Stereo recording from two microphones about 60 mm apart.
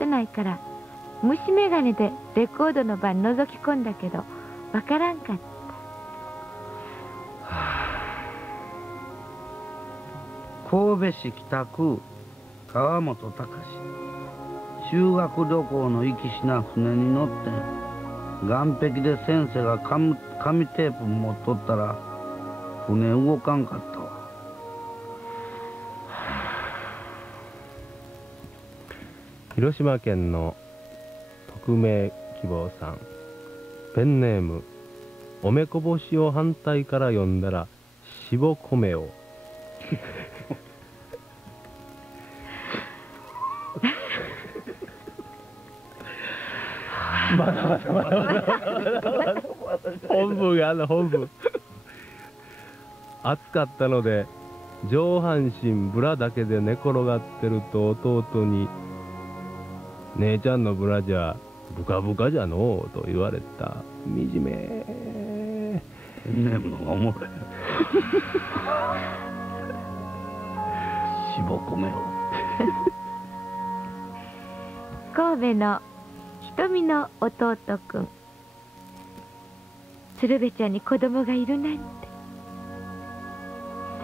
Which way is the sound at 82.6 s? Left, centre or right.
Left.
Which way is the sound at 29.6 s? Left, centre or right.
Left.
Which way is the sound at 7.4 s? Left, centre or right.
Left.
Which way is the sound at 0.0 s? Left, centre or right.
Left.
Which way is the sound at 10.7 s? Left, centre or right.
Left.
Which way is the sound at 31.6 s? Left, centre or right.
Left.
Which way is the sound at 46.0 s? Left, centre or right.
Left.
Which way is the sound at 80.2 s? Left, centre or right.
Left.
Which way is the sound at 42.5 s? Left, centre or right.
Left.